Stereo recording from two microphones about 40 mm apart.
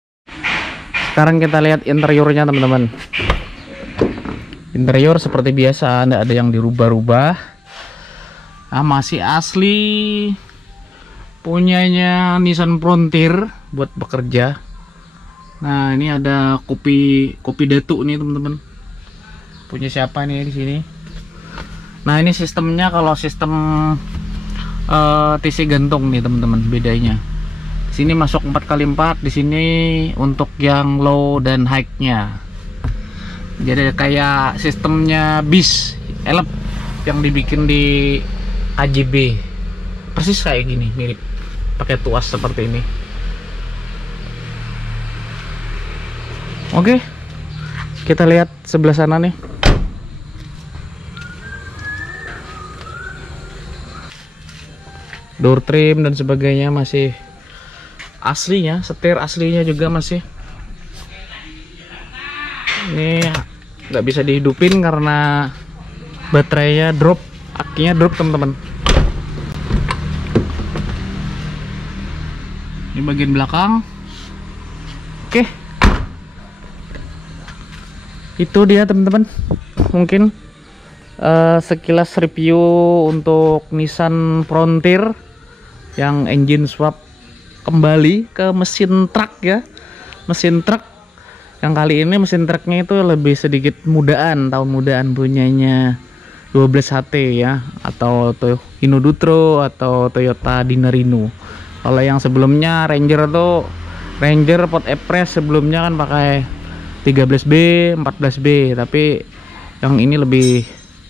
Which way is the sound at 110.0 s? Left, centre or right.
Left.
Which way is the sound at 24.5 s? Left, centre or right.
Right.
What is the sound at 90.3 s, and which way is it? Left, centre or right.
Speech, right.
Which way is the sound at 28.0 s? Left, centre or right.
Centre.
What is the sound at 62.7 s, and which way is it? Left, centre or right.
Typing, right.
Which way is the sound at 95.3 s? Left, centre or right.
Left.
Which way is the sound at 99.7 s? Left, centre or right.
Right.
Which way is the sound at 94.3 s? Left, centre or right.
Left.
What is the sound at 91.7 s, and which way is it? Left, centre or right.
Speech, left.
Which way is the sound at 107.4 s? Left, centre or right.
Left.